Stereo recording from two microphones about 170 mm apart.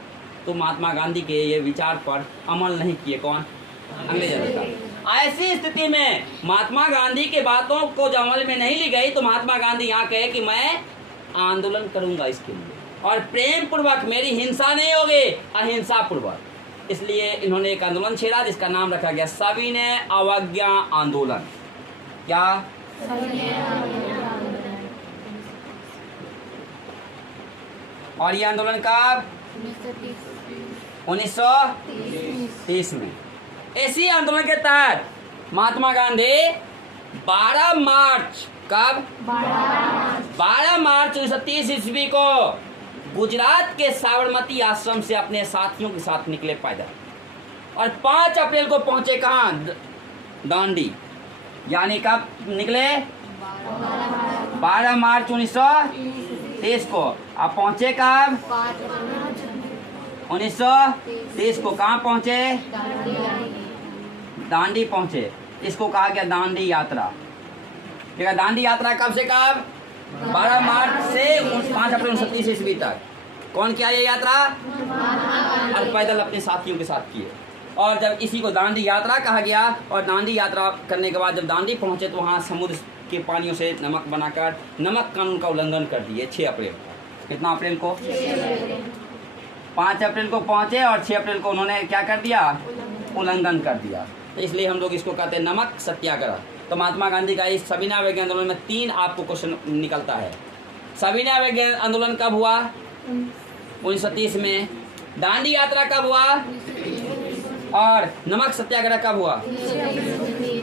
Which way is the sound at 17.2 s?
35° left (ahead or behind).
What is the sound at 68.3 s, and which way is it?
Speech, 10° right (ahead or behind).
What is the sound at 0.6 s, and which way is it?
Speech, 40° left (ahead or behind).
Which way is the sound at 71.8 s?
15° right (ahead or behind).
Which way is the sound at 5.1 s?
30° left (ahead or behind).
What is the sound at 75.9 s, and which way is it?
A man's voice, 40° right (ahead or behind).